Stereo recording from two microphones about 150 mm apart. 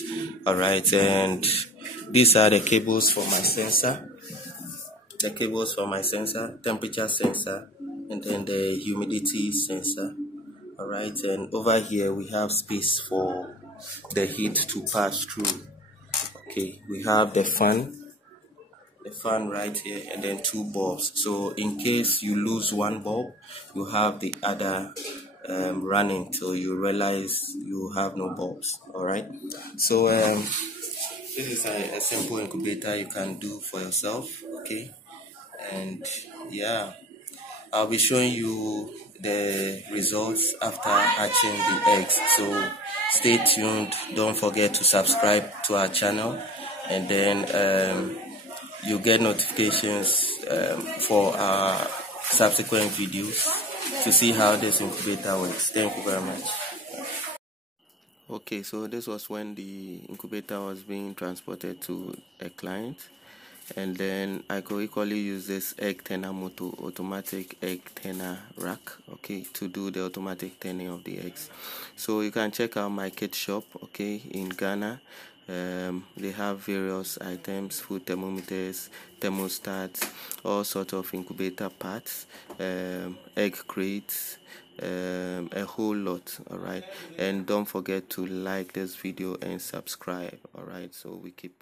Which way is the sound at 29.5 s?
90° left.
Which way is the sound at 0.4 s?
35° left (ahead or behind).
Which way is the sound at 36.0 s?
45° left (ahead or behind).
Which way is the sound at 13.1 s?
10° left (ahead or behind).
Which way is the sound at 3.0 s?
85° left.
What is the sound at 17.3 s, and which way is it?
Speech, 65° left (ahead or behind).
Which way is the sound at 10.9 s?
35° left (ahead or behind).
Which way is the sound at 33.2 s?
45° left (ahead or behind).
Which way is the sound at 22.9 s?
40° left (ahead or behind).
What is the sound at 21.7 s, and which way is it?
Speech, 40° left (ahead or behind).